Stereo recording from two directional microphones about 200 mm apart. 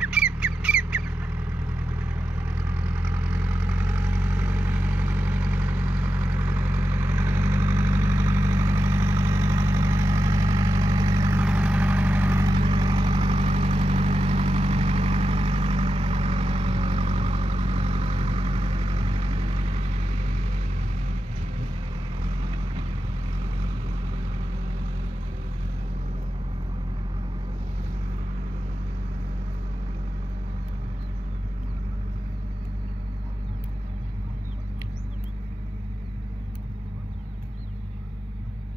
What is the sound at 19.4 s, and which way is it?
Vehicle, 30° right (ahead or behind).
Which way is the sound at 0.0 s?
5° right (ahead or behind).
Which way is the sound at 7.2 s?
10° right (ahead or behind).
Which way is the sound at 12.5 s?
25° right (ahead or behind).